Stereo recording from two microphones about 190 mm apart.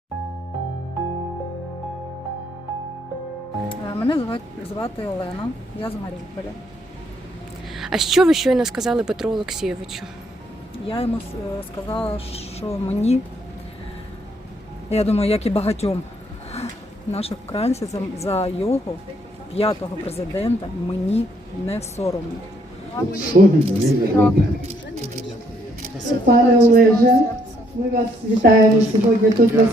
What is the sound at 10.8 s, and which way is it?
Speech, 30° left (ahead or behind).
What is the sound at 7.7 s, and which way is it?
Speech, centre (ahead or behind).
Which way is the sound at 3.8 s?
25° left (ahead or behind).